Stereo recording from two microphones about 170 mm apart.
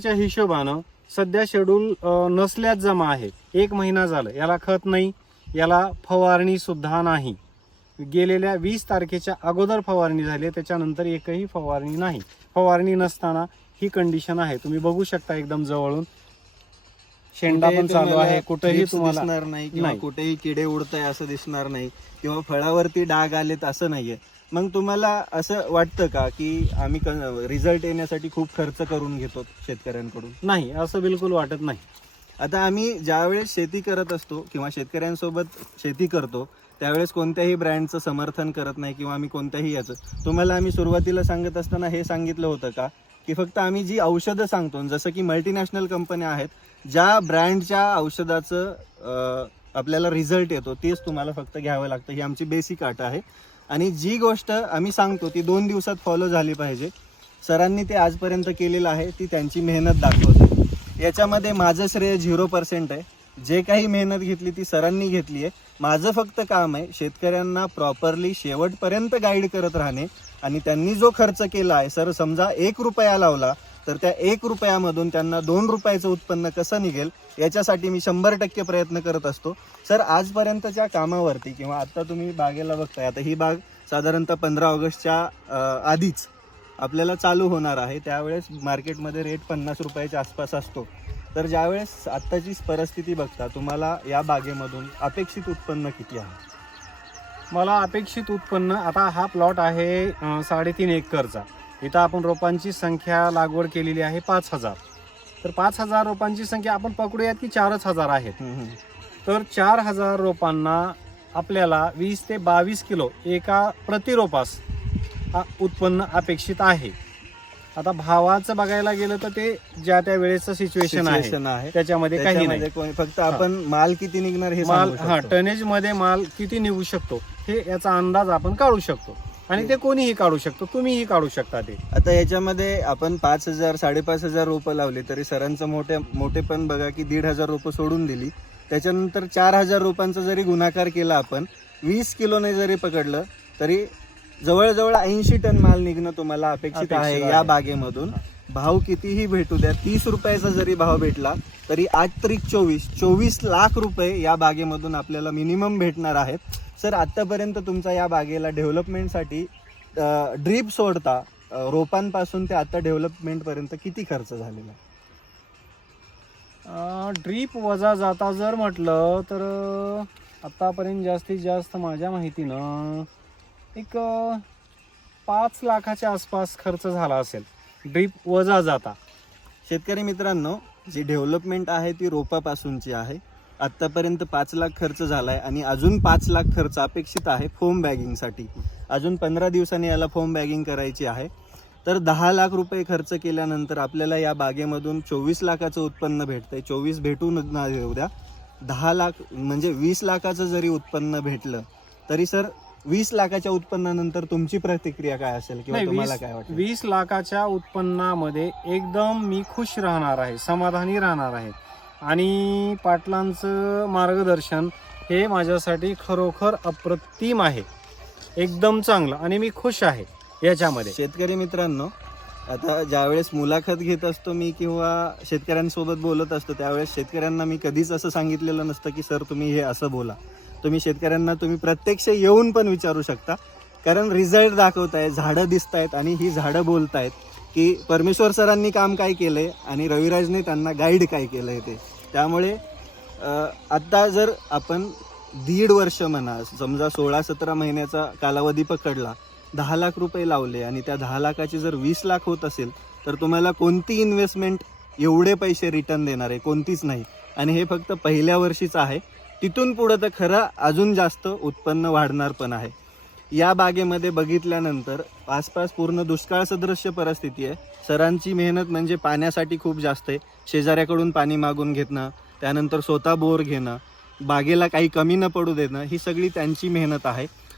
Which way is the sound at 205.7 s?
Centre (ahead or behind).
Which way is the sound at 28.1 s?
15° left (ahead or behind).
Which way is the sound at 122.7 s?
20° left (ahead or behind).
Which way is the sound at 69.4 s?
15° left (ahead or behind).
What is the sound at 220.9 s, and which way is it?
Speech, 20° left (ahead or behind).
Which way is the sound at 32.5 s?
15° left (ahead or behind).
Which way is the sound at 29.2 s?
40° left (ahead or behind).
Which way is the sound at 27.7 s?
35° left (ahead or behind).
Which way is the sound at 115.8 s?
5° right (ahead or behind).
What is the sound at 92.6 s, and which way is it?
Speech, 10° left (ahead or behind).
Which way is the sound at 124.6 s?
Centre (ahead or behind).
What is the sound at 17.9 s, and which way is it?
A man's voice, 65° left (ahead or behind).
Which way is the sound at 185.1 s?
15° left (ahead or behind).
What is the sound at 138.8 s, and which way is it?
Speech, 15° left (ahead or behind).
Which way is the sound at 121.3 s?
15° left (ahead or behind).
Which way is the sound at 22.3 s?
15° left (ahead or behind).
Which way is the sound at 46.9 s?
15° left (ahead or behind).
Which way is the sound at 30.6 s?
5° right (ahead or behind).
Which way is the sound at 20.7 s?
35° left (ahead or behind).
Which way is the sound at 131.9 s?
15° left (ahead or behind).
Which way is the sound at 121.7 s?
5° right (ahead or behind).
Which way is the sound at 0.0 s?
5° right (ahead or behind).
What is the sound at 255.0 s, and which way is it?
Speech, 15° left (ahead or behind).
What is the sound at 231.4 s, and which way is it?
A man's voice, 15° left (ahead or behind).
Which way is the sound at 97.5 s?
5° right (ahead or behind).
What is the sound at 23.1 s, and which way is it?
Speech, 15° left (ahead or behind).